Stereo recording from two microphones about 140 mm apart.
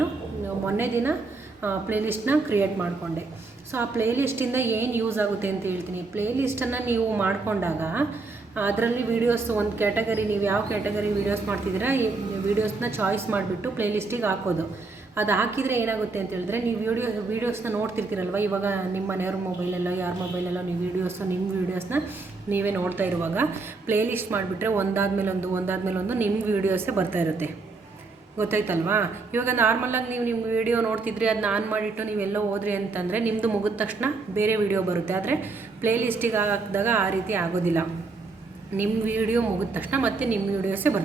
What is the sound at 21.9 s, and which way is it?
A woman's voice, 15° right (ahead or behind).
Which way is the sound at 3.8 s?
15° right (ahead or behind).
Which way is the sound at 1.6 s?
15° right (ahead or behind).